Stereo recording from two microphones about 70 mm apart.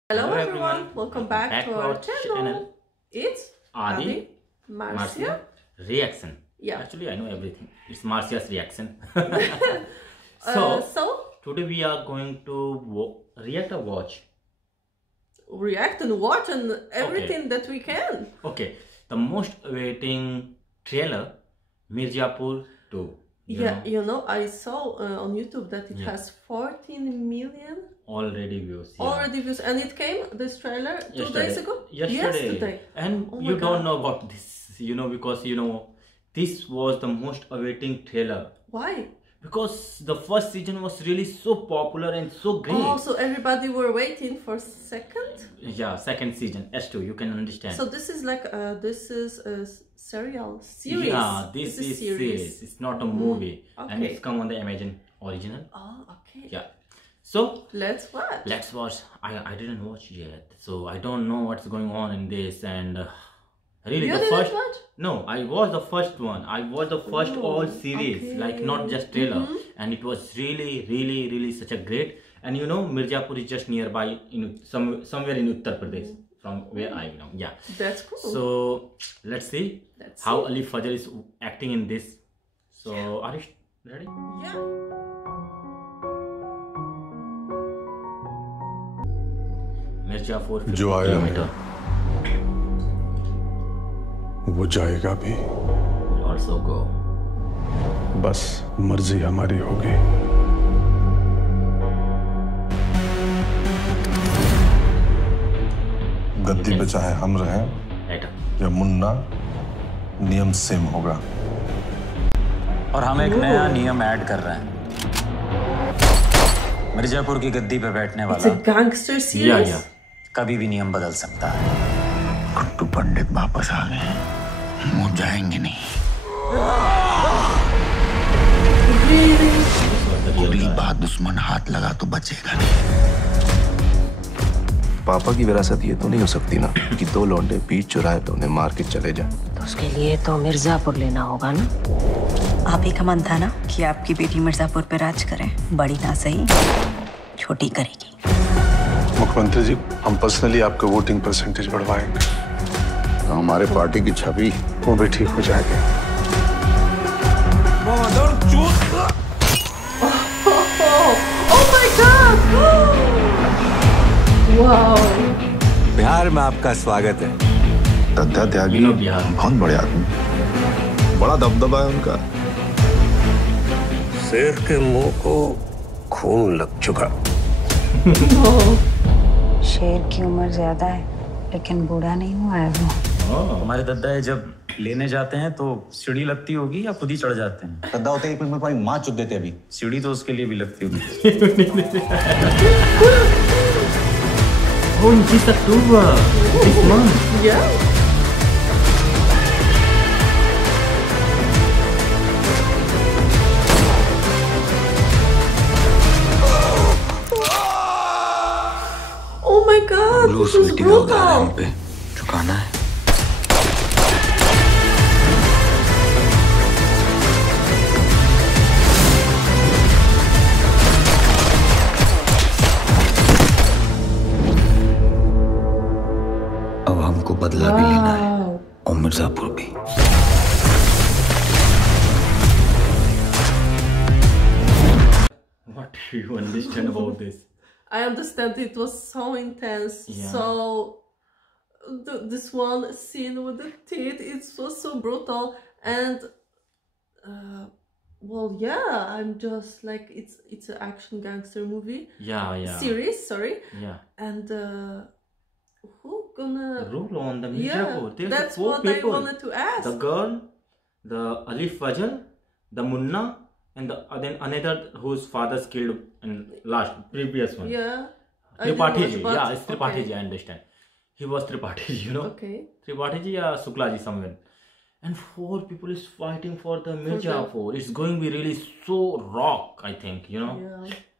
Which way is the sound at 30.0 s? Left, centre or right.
Right.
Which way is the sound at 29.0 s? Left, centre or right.
Right.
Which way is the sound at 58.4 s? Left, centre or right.
Left.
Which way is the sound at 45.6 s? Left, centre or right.
Left.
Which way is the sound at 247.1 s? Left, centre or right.
Right.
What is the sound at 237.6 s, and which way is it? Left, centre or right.
A woman's voice, right.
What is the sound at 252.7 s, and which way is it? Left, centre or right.
A woman's voice, right.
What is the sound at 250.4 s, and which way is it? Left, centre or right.
A woman's voice, right.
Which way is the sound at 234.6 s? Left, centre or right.
Centre.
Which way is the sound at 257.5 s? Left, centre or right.
Right.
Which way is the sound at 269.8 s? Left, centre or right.
Left.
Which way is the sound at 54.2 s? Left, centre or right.
Centre.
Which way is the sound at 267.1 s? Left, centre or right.
Centre.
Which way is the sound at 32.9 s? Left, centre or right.
Left.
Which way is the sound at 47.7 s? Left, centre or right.
Right.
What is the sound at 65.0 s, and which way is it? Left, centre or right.
Speech, left.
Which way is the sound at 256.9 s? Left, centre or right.
Centre.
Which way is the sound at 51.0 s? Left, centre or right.
Left.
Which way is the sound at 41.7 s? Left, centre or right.
Centre.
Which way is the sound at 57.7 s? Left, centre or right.
Right.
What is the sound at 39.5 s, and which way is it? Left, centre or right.
Speech, left.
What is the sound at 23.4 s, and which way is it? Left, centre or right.
A woman's voice, right.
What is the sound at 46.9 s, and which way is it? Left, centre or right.
Speech, left.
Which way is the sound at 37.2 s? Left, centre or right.
Centre.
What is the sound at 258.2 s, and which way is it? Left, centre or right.
Speech, right.